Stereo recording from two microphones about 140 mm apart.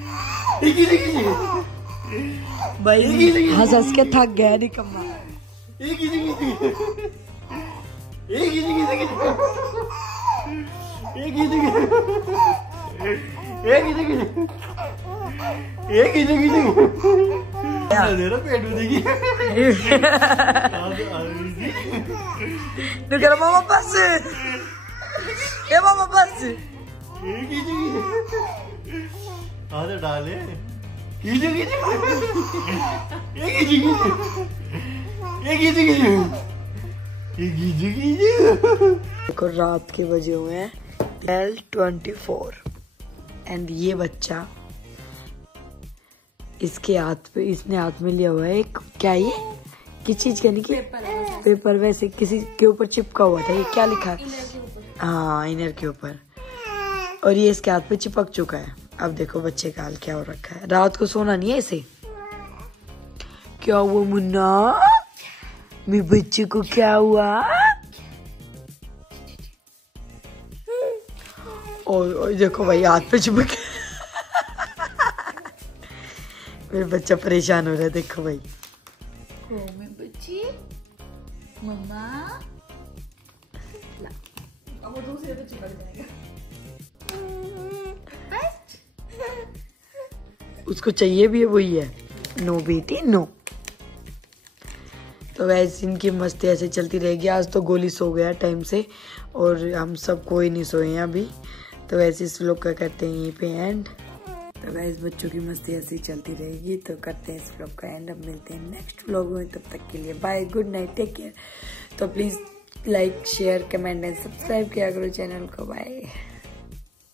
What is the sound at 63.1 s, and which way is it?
Speech, 5° right (ahead or behind).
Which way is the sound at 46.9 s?
5° left (ahead or behind).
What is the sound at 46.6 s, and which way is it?
Speech, 5° left (ahead or behind).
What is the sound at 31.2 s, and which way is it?
A woman's voice, centre (ahead or behind).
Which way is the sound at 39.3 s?
5° left (ahead or behind).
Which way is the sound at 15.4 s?
Centre (ahead or behind).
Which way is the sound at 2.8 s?
60° right (ahead or behind).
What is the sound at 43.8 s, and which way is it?
A woman's voice, centre (ahead or behind).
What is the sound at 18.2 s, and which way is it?
Speech, centre (ahead or behind).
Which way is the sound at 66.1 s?
20° right (ahead or behind).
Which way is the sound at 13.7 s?
Centre (ahead or behind).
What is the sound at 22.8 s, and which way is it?
Speech, 10° right (ahead or behind).